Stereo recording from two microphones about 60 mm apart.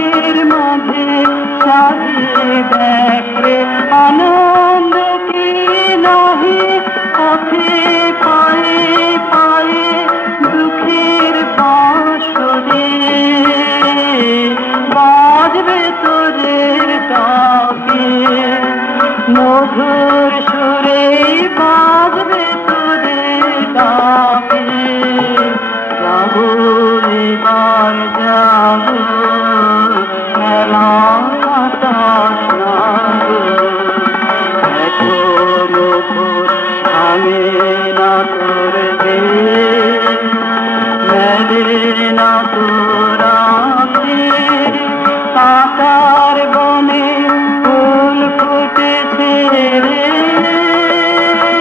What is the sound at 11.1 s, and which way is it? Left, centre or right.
Music, left.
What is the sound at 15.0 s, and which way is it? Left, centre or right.
Music, left.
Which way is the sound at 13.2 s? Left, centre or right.
Left.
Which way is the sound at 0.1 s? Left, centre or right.
Left.